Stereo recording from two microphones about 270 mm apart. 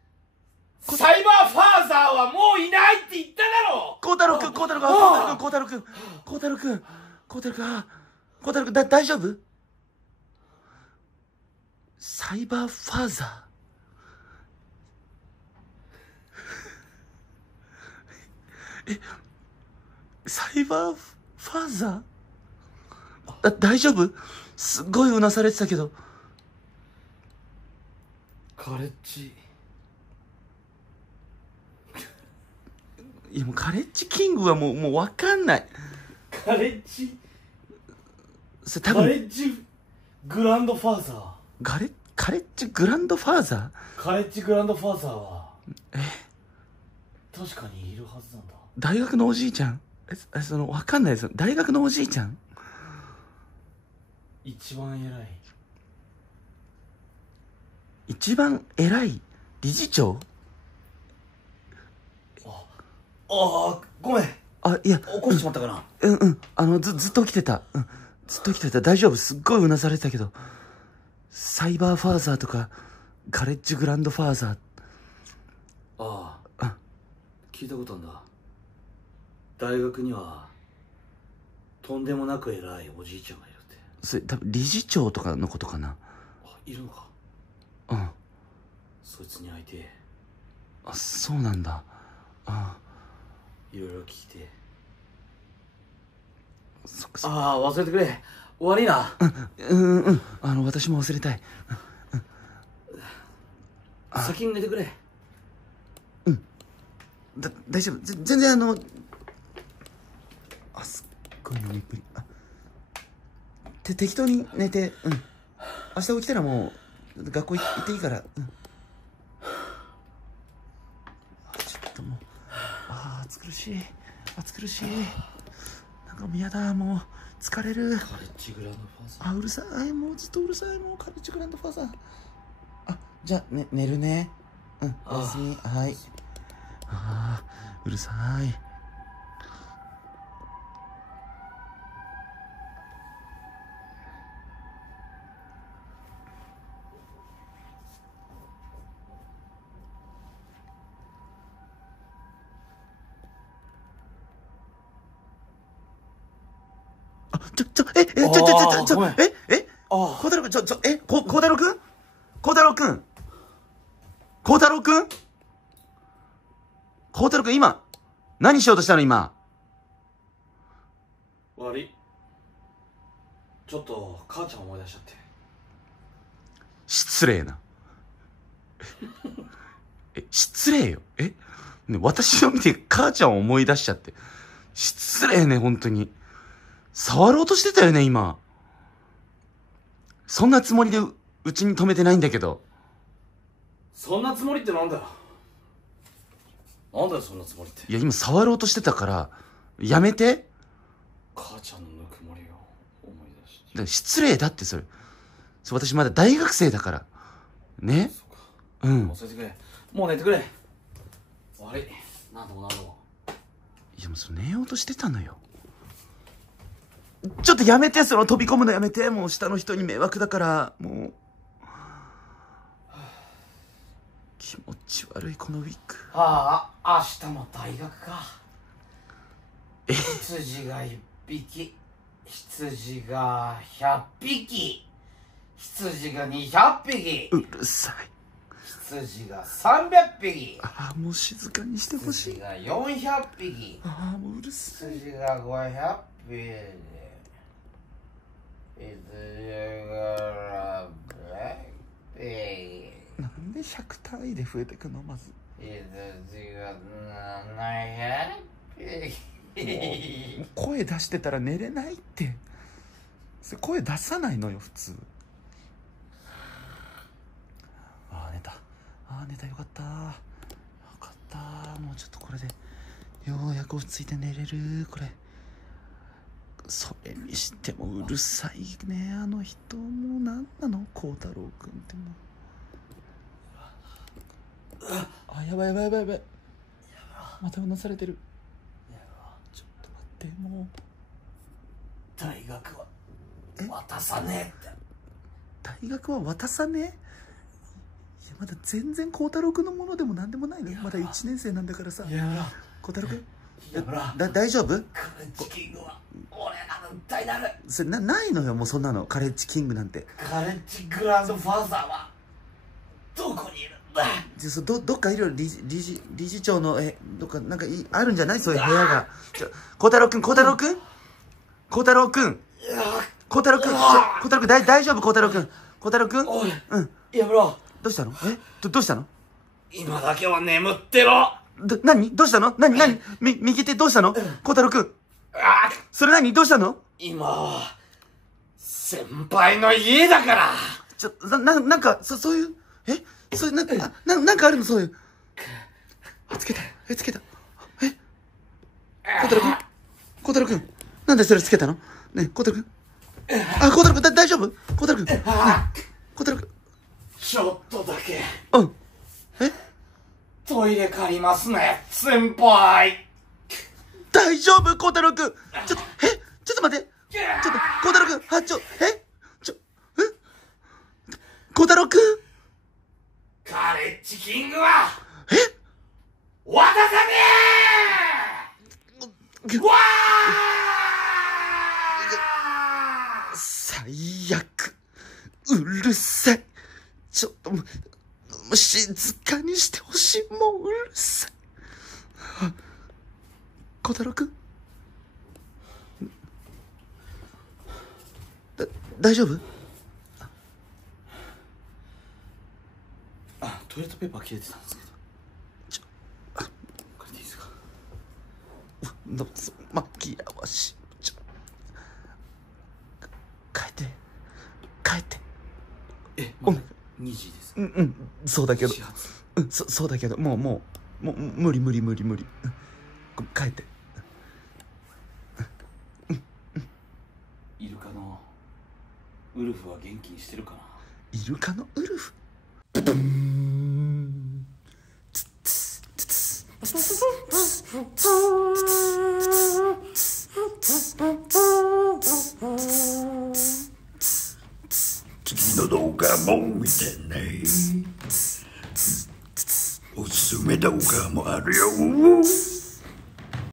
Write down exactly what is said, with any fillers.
サイバーファーザーはもういないって言っただろ。孝太郎くん、孝太郎くん、孝太郎くん、孝太郎くん、孝太郎くん、孝太郎くん、だ、大丈夫？サイバーファーザーえ、サイバーファーザーだ、大丈夫？すっごいうなされてたけど。カレッジ。いやもうカレッジキングはもう、もうわかんない。カレッジそれ多分カレッジグランドファーザー。ガレカレッジグランドファーザーカレッジグランドファーザーはえ確かにいるはずなんだ。大学のおじいちゃんえ、そのわかんないです。大学のおじいちゃん一番偉い一番偉い理事長。ああごめん。あいや起こしてしまったかな。うんうんあのずずっと起きてた。うんずっと起きてた。大丈夫。すっごいうなされてたけど。サイバーファーザーとかカレッジグランドファーザー。ああ、あ聞いたことあるんだ。大学にはとんでもなく偉いおじいちゃんがいるって。それ多分理事長とかのことかな。あいるのか。うんそいつに会いてえ。あそうなんだ。あいろいろ聞いて。そっかそっか。ああ忘れてくれ。終わりな。うんうんうんあの私も忘れたい。うんうん、先に寝てくれ。うんだ大丈夫。ぜ全然あのあすっごい眠い。あて適当に寝て。うん明日起きたらもう学校行っていいから。うんあちょっともうあ暑苦しい暑苦しい。なんか嫌だもう。疲れる。カレッジグランドファーザー。あ、うるさい。もうずっとうるさい。もうカレッジグランドファーザー。あ、じゃあ、ね、寝るね。うん、おやすみ。はい。ああ、うるさい。ちょ、ちょ、え、え、ちょ、ちょ、ちょ、ちょ、え、え、孝太郎くん、ちょ、ちょ、え、こ、孝太郎くん孝太郎くん孝太郎くん孝太郎くん、今、何しようとしたの、今。悪い。ちょっと、母ちゃん思い出しちゃって。失礼な。え、失礼よ。え、ね、私を見て母ちゃんを思い出しちゃって。失礼ね、本当に。触ろうとしてたよね、今。そんなつもりでう、うちに止めてないんだけど。そんなつもりってなんだよ。なんだよ、そんなつもりって。いや、今触ろうとしてたから、やめて。母ちゃんのぬくもりを思い出して。だ失礼だって、それ。それ私まだ大学生だから。ね。そうか。うん。忘れてくれ。もう寝てくれ。悪い。なんともなんとも。いや、もうそれ寝ようとしてたのよ。ちょっとやめて、その飛び込むのやめて。もう下の人に迷惑だから、もう。気持ち悪い、このウィッグ。ああ、明日も大学か。え？羊が一匹。 羊がひゃっぴき、羊がにひゃっぴき、うるさい。羊がさんびゃっぴき、ああもう静かにしてほしい。羊がよんひゃっぴき、ああもううるさい。羊がごひゃっぴき、羊がろっぴき、なんでひゃく単位で増えてくの。まず羊がななひゃっぴき。もう声出してたら寝れないって。それ声出さないのよ普通。ああ寝た、ああ寝た、よかった、よかった。もうちょっとこれでようやく落ち着いて寝れる。これそれにしてもうるさいねあの人。もう何なの孝太郎くんってもう。あやばいやばいやばいやばい、またうなされてる。ちょっと待って、もう大学は渡さねえって。大学は渡さねえ。いやまだ全然孝太郎くんのものでも何でもないの。まだいちねん生なんだからさ。孝太郎くんだ大丈夫？カレッジキングは俺らの歌になる。それなないのよもうそんなの。カレッジキングなんて。カレッジグランドファーザーはどこにいるんだ。どどっかいるよ。理事理事理事長のえどっかなんかいあるんじゃない？そういう部屋が。孝太郎くん孝太郎くん孝太郎くん孝太郎くん孝太郎くん大大丈夫？孝太郎くん孝太郎くんおいうんやめろ。どうしたの？えどどうしたの？今だけは眠ってろ。ど、何どうしたの？何何み、右手どうしたの？孝太郎くん。それ何どうしたの？今は、先輩の家だから。ちょ、な、な、なんか、そ、そういう、えそういう、なんか、な、なんかあるのそういう。あ、つけた。え、つけた。え孝太郎くん孝太郎くん。なんでそれつけたの？ねえ、孝太郎くん。あ、孝太郎くん、だ、大丈夫？孝太郎くん。ね、孝太郎くん。ちょっとだけ。うん。えトイレ借りますね、先輩。大丈夫孝太郎くん。ちょっと、えちょっと待って。ちょっと、孝太郎くん、は、ちょ、えちょ、え孝太郎くんカレッジキングは、え渡さねえわー最悪。うるさい。ちょっと、もう静かにしてほしい。もううるさい。孝太郎くんだ大丈夫？あトイレットペーパー切れてたんですけど。ちょあこれでいいですか？どうぞ紛らわしい。ちょ帰って帰って。えまだにじです。うんうんそうだけどうんそそうだけどもうもうもう無理無理無理無理。帰って。イルカのウルフは元気にしてるかな。イルカのウルフ。ブブーン。ツツツツツツツツ次の動画も見てね。おすすめ動画もあるよ。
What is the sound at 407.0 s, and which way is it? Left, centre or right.
Whispering, centre.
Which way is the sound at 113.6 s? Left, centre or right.
Centre.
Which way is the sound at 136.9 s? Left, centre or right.
Centre.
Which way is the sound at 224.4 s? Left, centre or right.
Centre.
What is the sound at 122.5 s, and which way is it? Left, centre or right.
Gasp, centre.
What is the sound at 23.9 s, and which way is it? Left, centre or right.
Speech, centre.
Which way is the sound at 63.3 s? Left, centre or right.
Centre.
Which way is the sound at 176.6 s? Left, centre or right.
Centre.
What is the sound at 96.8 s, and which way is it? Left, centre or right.
A woman's voice, centre.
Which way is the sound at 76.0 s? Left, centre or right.
Centre.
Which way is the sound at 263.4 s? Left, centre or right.
Centre.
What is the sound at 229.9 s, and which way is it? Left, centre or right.
Speech, centre.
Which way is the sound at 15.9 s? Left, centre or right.
Centre.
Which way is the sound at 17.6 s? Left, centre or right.
Centre.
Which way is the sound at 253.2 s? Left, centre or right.
Centre.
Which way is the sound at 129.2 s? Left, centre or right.
Centre.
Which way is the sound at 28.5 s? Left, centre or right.
Centre.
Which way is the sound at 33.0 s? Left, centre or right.
Centre.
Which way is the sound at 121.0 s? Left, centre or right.
Centre.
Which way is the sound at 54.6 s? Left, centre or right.
Centre.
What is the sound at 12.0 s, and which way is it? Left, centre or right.
Speech, centre.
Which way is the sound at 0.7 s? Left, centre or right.
Centre.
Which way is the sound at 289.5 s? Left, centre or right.
Centre.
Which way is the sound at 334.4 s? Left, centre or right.
Centre.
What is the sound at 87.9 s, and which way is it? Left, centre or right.
Throat clearing, centre.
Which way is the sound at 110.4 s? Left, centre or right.
Centre.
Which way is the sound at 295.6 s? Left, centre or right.
Centre.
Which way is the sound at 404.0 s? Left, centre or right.
Centre.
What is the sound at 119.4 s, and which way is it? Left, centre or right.
Gasp, centre.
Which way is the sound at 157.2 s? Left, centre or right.
Centre.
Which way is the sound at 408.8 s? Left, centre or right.
Centre.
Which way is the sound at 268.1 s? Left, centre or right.
Centre.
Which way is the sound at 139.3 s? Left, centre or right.
Centre.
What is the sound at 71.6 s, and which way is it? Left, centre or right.
Speech, centre.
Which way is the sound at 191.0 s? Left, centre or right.
Centre.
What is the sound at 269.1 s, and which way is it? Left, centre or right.
Speech, centre.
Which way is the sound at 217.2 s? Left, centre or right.
Centre.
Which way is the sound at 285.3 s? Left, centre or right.
Left.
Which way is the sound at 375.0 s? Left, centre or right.
Centre.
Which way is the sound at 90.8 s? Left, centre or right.
Centre.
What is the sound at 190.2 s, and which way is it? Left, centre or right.
Speech, centre.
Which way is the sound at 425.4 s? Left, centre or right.
Centre.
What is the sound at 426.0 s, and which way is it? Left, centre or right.
Beatboxing, centre.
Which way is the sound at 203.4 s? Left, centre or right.
Centre.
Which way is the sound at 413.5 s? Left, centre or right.
Centre.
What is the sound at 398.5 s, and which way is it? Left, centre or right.
Speech, centre.